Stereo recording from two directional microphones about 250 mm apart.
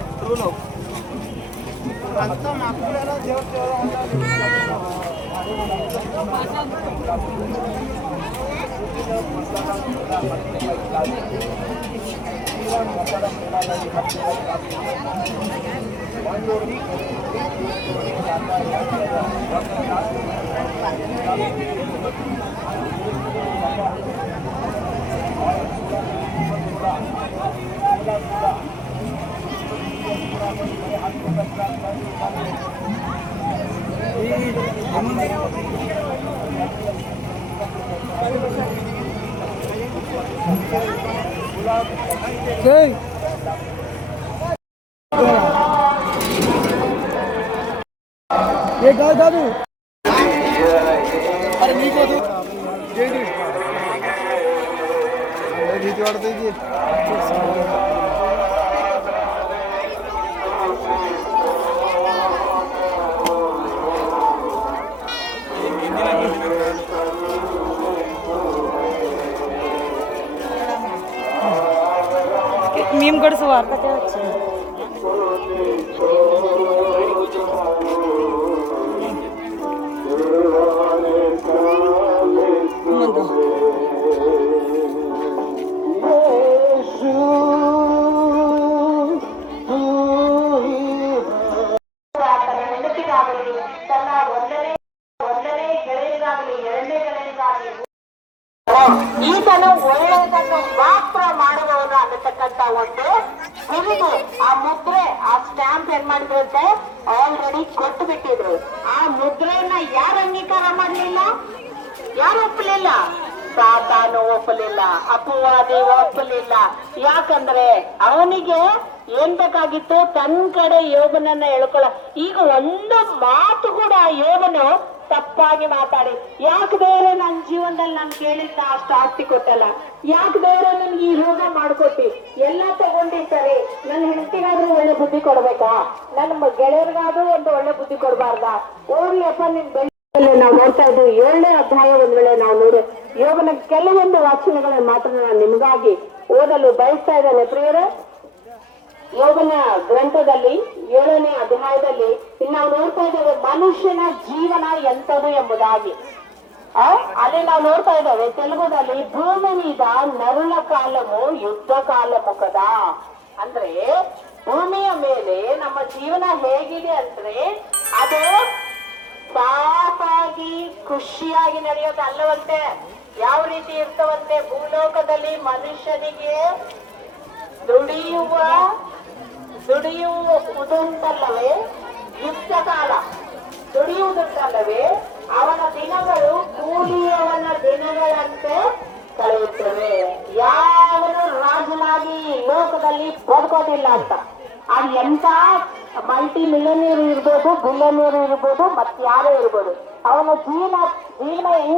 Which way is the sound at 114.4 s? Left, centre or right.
Centre.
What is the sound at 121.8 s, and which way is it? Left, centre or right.
A woman's voice, right.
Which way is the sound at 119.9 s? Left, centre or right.
Right.